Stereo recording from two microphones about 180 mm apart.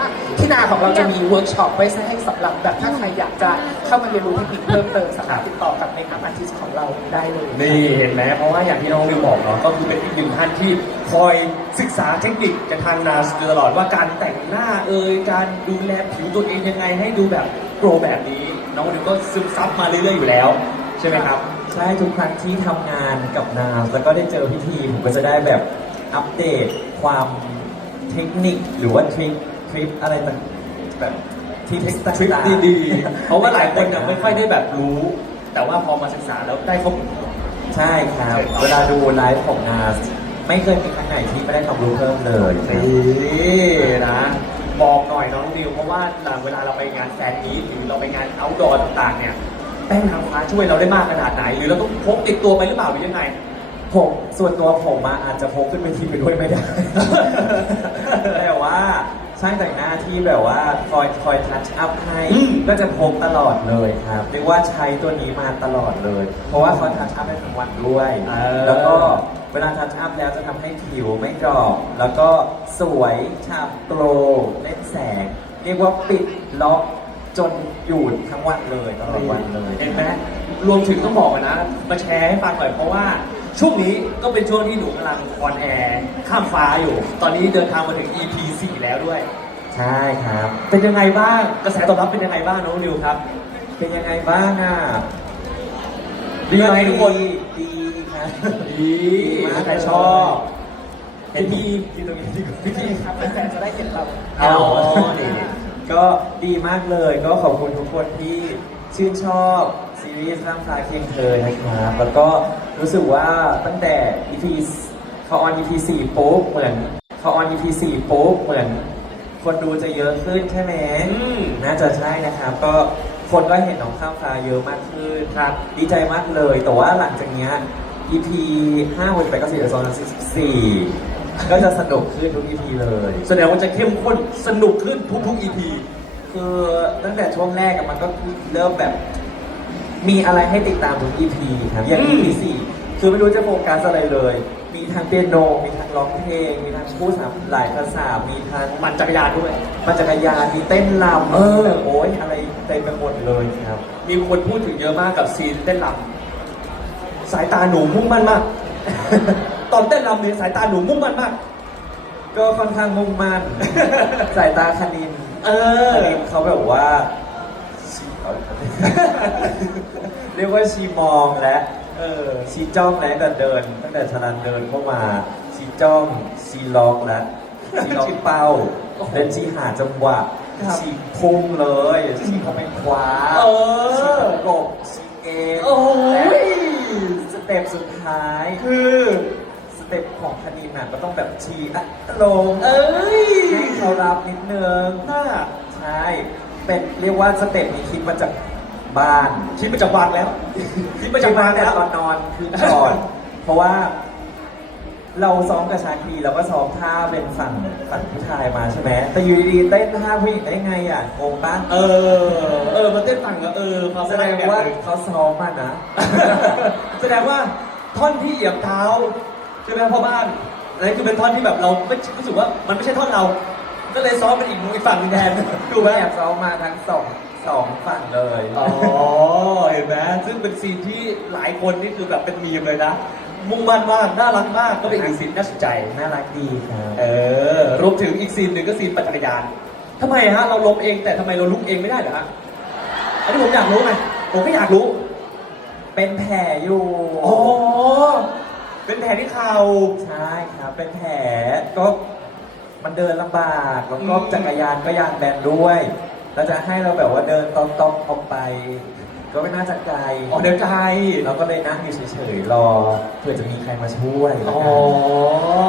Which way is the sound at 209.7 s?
20° left (ahead or behind).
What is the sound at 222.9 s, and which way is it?
A woman's voice, 20° left (ahead or behind).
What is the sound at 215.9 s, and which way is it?
A man's voice, 20° left (ahead or behind).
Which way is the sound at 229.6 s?
20° left (ahead or behind).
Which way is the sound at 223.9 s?
20° left (ahead or behind).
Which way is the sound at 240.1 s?
20° left (ahead or behind).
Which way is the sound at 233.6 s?
20° left (ahead or behind).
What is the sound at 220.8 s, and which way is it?
A man's voice, 20° left (ahead or behind).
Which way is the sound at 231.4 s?
20° left (ahead or behind).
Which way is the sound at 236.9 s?
15° left (ahead or behind).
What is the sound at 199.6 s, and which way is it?
A woman's voice, 20° left (ahead or behind).